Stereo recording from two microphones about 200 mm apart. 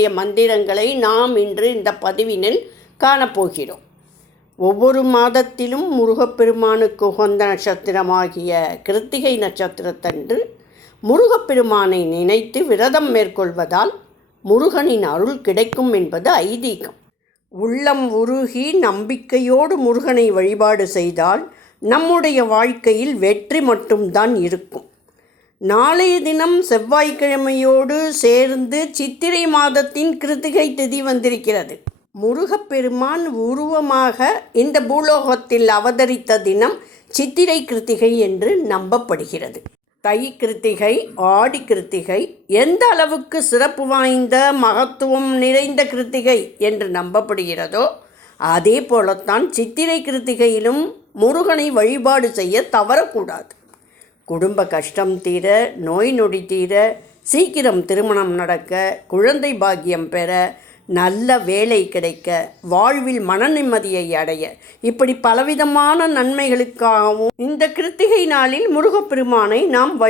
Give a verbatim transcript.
மந்திரங்களை நாம் இன்று இந்த பதிவினில் காணப்போகிறோம். ஒவ்வொரு மாதத்திலும் முருகப்பெருமானுக்கு உகந்த நட்சத்திரமாகிய கிருத்திகை நட்சத்திரத்தன்று முருகப்பெருமானை நினைத்து விரதம் மேற்கொள்வதால் முருகனின் அருள் கிடைக்கும் என்பது ஐதீகம். உள்ளம் உருகி நம்பிக்கையோடு முருகனை வழிபாடு செய்தால் நம்முடைய வாழ்க்கையில் வெற்றி மட்டும்தான் இருக்கும். நாளைய தினம் செவ்வாய்க்கிழமையோடு சேர்ந்து சித்திரை மாதத்தின் கிருத்திகை திதி வந்திருக்கிறது. முருகப்பெருமான் உருவமாக இந்த பூலோகத்தில் அவதரித்த தினம் சித்திரை கிருத்திகை என்று நம்பப்படுகிறது. தை கிருத்திகை, ஆடி கிருத்திகை எந்த அளவுக்கு சிறப்பு வாய்ந்த மகத்துவம் நிறைந்த கிருத்திகை என்று நம்பப்படுகிறதோ அதே போலத்தான் சித்திரை கிருத்திகையிலும் முருகனை வழிபாடு செய்ய தவறக்கூடாது. குடும்ப கஷ்டம் தீர, நோய் நொடி தீர, சீக்கிரம் திருமணம் நடக்க, குழந்தை பாக்கியம் பெற, நல்ல வேலை கிடைக்க, வாழ்வில் மன நிம்மதியை அடைய, இப்படி பலவிதமான நன்மைகளுக்காகவும் இந்த கிருத்திகை நாளில் முருகப்பெருமானை நாம்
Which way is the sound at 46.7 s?
15° left (ahead or behind).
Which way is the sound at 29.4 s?
10° left (ahead or behind).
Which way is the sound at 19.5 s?
15° left (ahead or behind).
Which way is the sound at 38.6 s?
15° left (ahead or behind).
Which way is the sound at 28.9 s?
45° left (ahead or behind).